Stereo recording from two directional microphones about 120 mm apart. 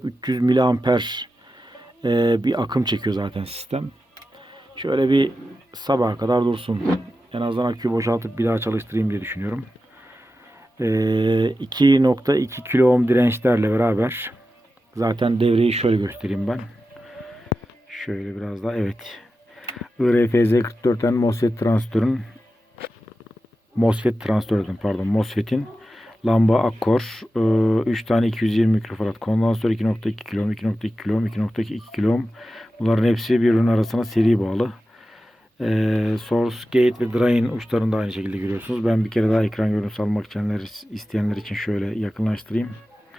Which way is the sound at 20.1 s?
20° left (ahead or behind).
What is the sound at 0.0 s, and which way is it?
Speech, 35° right (ahead or behind).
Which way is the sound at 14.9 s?
30° right (ahead or behind).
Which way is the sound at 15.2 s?
50° right (ahead or behind).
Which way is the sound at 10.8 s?
25° right (ahead or behind).